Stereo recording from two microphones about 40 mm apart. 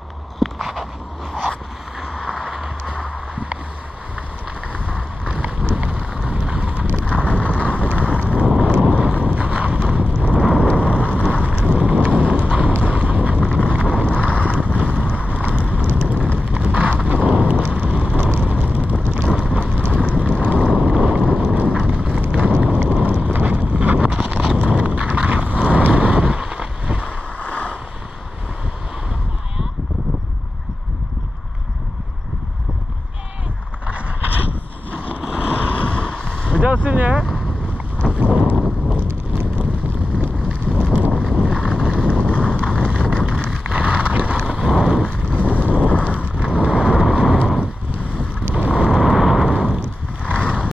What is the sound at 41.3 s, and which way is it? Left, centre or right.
Vehicle, right.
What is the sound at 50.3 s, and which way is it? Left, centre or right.
Vehicle, right.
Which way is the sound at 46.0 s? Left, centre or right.
Right.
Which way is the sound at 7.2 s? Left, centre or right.
Left.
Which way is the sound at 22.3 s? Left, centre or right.
Right.